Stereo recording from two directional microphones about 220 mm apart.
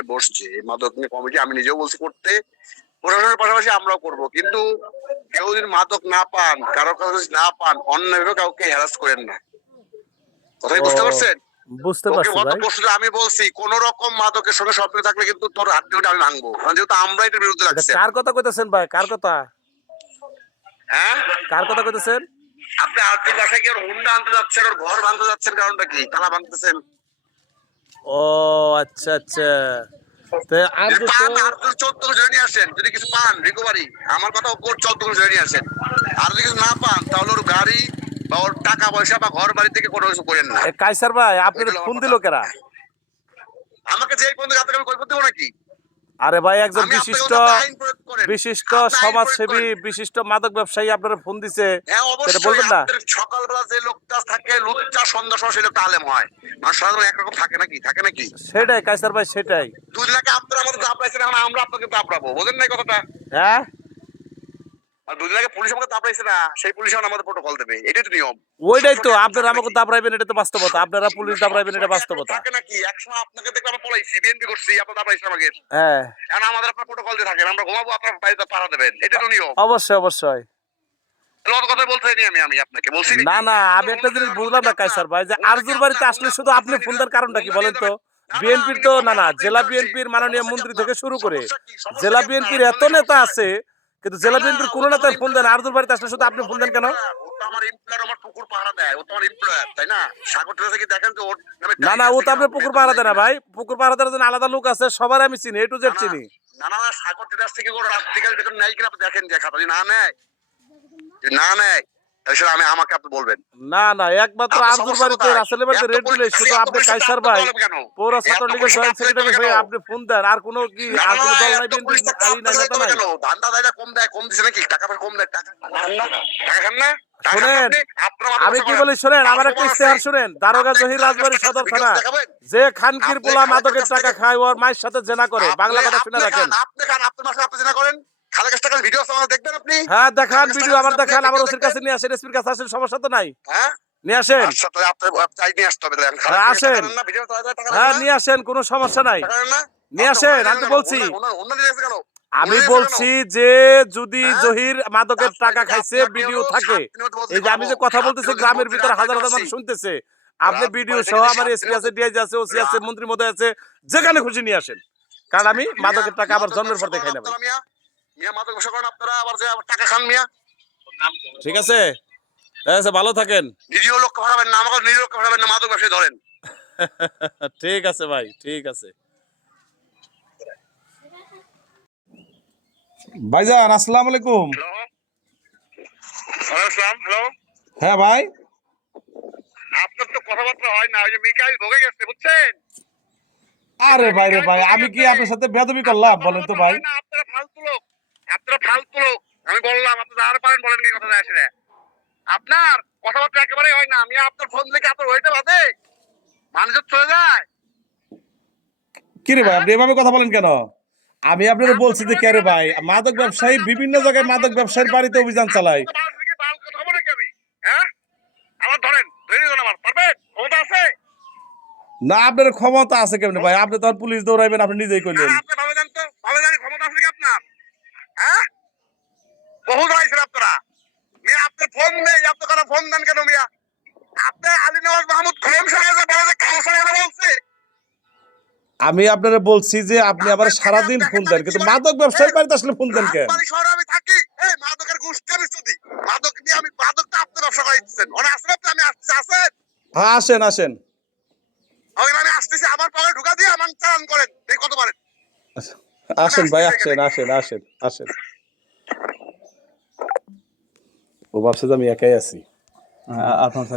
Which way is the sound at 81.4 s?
50° left (ahead or behind).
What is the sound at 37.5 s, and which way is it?
A man's voice, 50° left (ahead or behind).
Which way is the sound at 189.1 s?
50° left (ahead or behind).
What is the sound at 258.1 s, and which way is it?
Speech, 55° left (ahead or behind).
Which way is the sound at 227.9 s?
60° left (ahead or behind).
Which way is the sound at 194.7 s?
35° right (ahead or behind).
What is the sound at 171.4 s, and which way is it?
Speech, 30° left (ahead or behind).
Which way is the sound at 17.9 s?
15° left (ahead or behind).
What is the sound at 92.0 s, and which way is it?
Speech, 10° left (ahead or behind).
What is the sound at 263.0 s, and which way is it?
Speech, 30° right (ahead or behind).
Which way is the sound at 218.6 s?
50° left (ahead or behind).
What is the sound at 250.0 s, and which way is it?
Speech, 20° right (ahead or behind).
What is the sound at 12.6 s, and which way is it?
Speech, 55° left (ahead or behind).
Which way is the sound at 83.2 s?
15° left (ahead or behind).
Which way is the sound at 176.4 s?
25° left (ahead or behind).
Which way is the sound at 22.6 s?
50° left (ahead or behind).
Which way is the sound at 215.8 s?
50° left (ahead or behind).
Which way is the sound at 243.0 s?
55° left (ahead or behind).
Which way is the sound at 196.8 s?
50° left (ahead or behind).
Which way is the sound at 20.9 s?
55° left (ahead or behind).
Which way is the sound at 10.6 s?
55° left (ahead or behind).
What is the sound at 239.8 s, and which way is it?
Speech, 20° right (ahead or behind).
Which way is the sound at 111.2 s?
50° left (ahead or behind).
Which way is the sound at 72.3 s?
55° left (ahead or behind).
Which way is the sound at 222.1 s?
30° right (ahead or behind).